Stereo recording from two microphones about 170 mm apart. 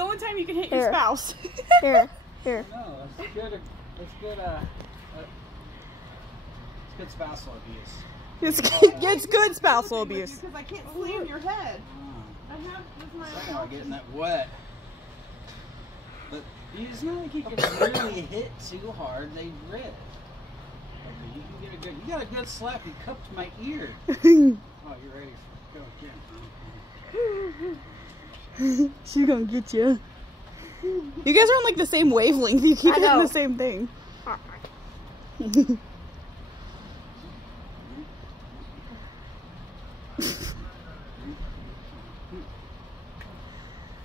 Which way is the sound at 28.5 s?
15° right (ahead or behind).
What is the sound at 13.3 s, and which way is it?
Speech, 20° right (ahead or behind).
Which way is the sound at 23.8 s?
15° right (ahead or behind).